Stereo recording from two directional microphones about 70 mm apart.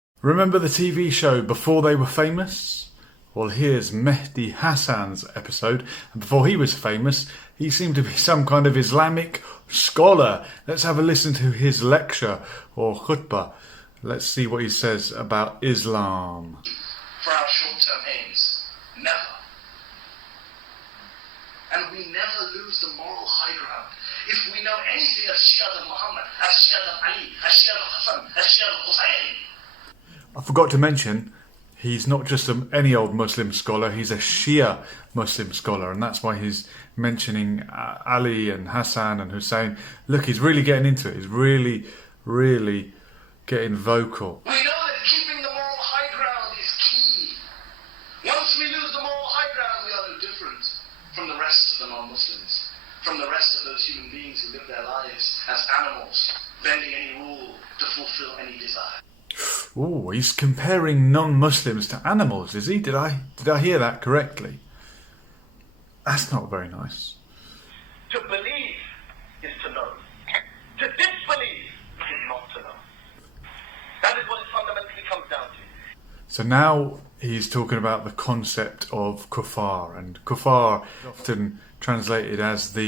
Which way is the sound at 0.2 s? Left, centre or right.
Right.